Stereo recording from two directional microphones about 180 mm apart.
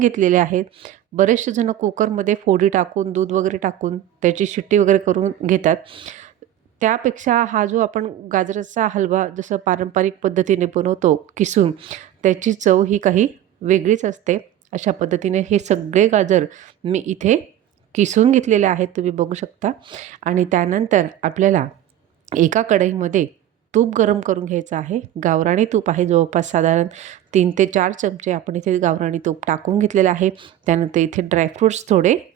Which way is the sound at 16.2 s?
40° right (ahead or behind).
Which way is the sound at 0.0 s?
45° right (ahead or behind).